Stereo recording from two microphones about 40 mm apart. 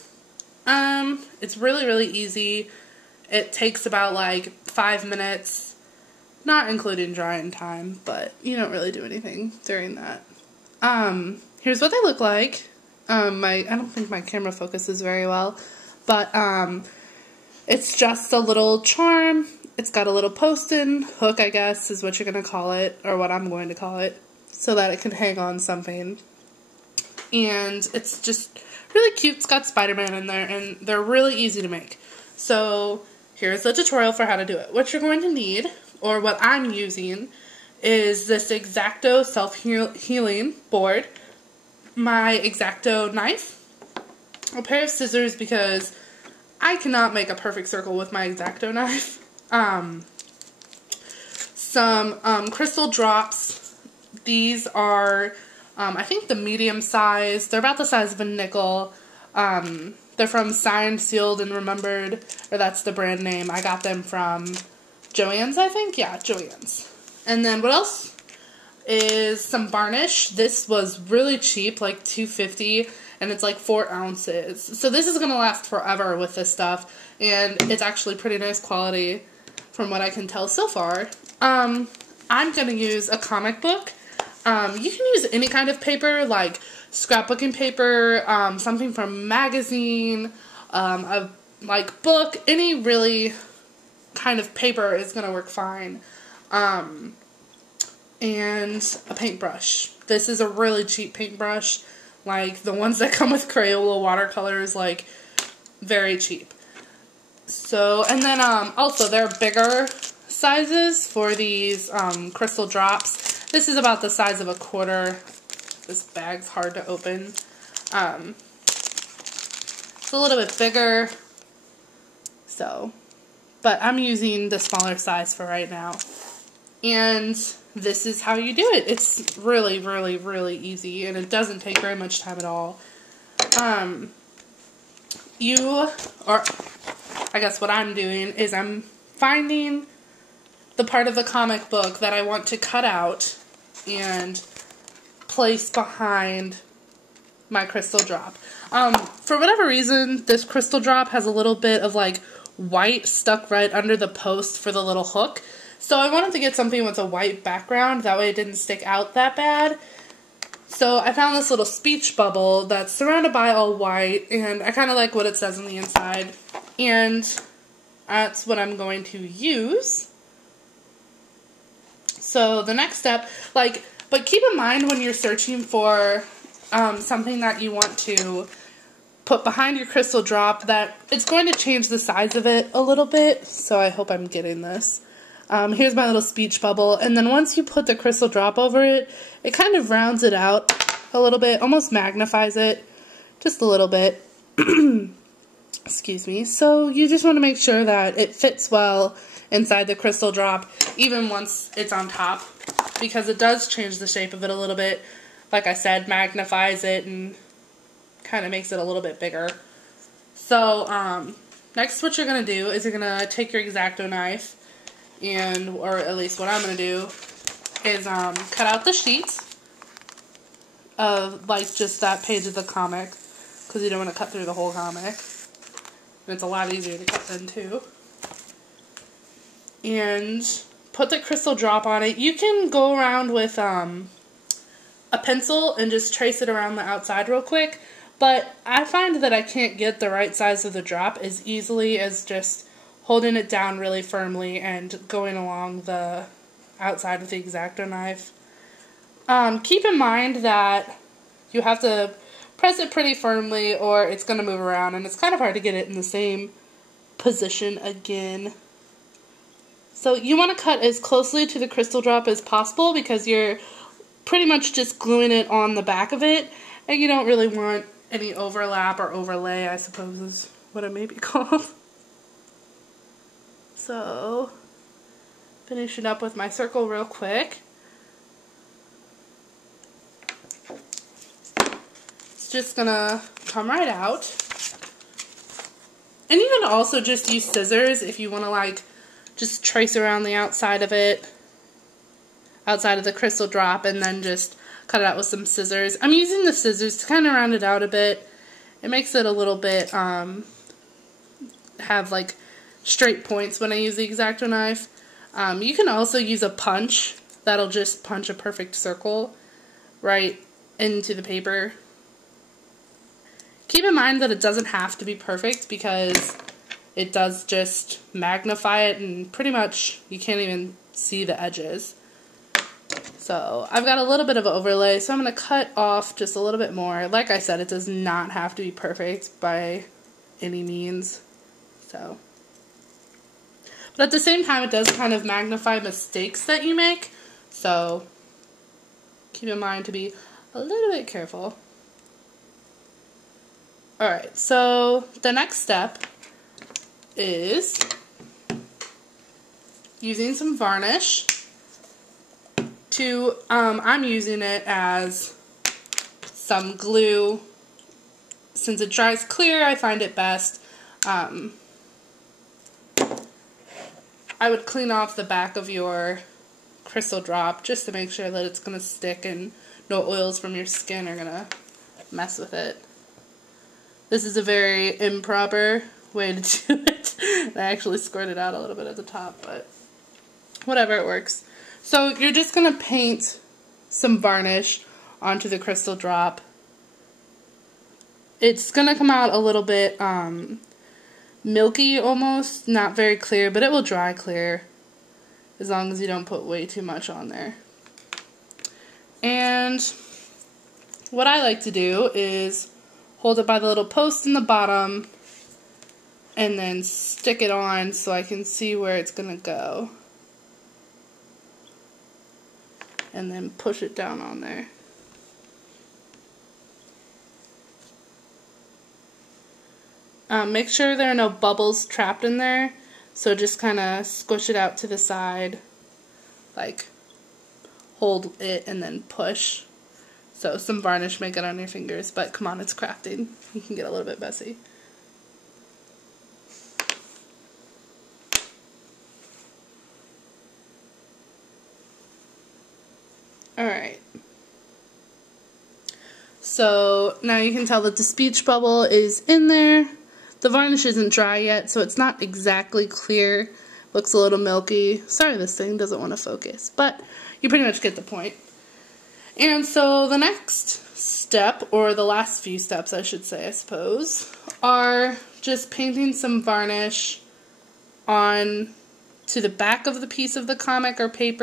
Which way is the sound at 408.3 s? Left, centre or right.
Left.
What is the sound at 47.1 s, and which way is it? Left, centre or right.
A woman's voice, left.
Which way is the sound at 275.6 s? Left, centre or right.
Left.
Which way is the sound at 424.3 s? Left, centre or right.
Left.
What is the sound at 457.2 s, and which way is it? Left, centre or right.
Speech, left.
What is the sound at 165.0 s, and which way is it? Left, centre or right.
A woman's voice, left.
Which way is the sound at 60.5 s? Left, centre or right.
Left.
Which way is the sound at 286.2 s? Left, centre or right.
Left.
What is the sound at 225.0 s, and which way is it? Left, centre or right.
Speech, left.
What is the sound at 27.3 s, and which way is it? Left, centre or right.
A woman's voice, left.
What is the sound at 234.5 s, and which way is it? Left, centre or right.
Tick, left.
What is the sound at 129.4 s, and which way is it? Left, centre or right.
A woman's voice, left.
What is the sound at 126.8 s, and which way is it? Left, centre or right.
A woman's voice, left.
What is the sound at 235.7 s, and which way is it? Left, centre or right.
Speech, left.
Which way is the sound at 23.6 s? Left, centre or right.
Left.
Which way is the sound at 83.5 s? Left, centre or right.
Left.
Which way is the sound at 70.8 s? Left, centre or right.
Left.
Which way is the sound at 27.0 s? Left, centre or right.
Left.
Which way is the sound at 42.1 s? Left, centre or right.
Left.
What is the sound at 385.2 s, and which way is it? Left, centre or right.
Speech, left.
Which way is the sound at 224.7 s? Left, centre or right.
Centre.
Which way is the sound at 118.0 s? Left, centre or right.
Left.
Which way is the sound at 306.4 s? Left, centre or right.
Left.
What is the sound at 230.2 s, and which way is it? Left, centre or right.
Speech, left.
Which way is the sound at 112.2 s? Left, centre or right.
Left.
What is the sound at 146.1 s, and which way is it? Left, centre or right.
Speech, left.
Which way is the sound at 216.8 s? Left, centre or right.
Left.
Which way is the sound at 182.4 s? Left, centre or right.
Left.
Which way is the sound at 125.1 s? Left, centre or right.
Left.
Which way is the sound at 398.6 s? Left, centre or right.
Left.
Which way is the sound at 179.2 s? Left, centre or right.
Left.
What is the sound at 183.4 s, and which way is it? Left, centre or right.
A woman's voice, left.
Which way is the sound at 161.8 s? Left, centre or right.
Left.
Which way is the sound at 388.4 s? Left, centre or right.
Left.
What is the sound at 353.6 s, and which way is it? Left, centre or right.
Speech, left.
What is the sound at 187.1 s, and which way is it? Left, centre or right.
Speech, left.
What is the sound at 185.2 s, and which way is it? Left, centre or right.
Speech, left.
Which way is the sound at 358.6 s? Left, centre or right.
Left.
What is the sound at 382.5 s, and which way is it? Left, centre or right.
Speech, left.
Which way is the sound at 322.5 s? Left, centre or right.
Centre.